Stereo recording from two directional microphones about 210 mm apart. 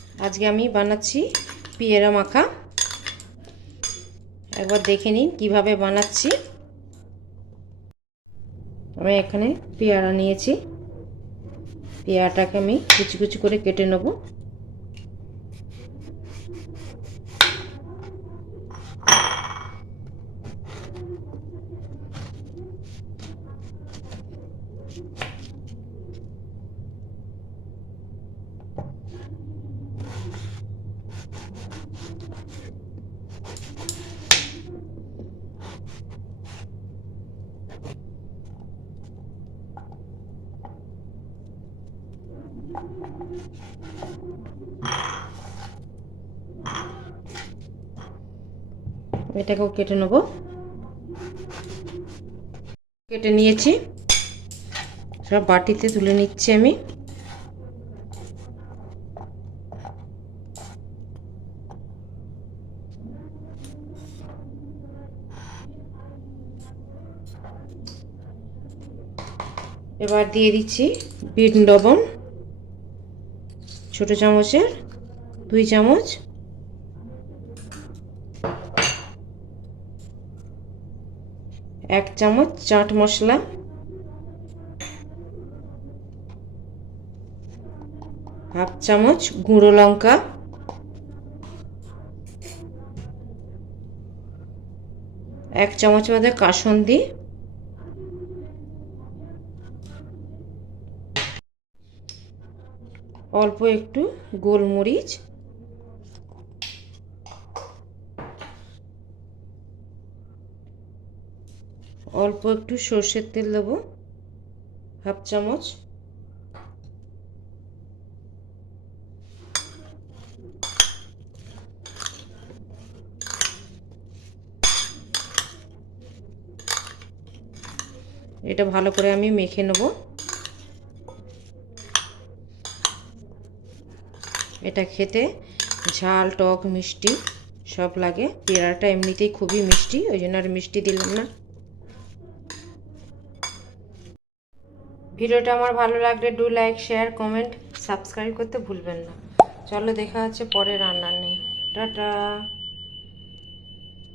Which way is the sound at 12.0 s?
30° right (ahead or behind).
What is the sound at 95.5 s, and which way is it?
Speech, 50° right (ahead or behind).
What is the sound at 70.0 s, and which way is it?
Speech, 40° right (ahead or behind).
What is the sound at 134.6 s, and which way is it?
Cutlery, 55° right (ahead or behind).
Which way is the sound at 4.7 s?
50° right (ahead or behind).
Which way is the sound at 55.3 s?
55° right (ahead or behind).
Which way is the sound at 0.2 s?
50° right (ahead or behind).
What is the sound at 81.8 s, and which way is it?
Speech, 50° right (ahead or behind).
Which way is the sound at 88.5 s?
50° right (ahead or behind).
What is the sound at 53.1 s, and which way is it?
Speech, 50° right (ahead or behind).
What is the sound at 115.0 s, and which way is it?
Speech, 50° right (ahead or behind).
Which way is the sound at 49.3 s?
30° right (ahead or behind).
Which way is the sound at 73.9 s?
55° right (ahead or behind).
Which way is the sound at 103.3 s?
50° right (ahead or behind).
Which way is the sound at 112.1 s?
55° right (ahead or behind).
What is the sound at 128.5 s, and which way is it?
Speech, 55° right (ahead or behind).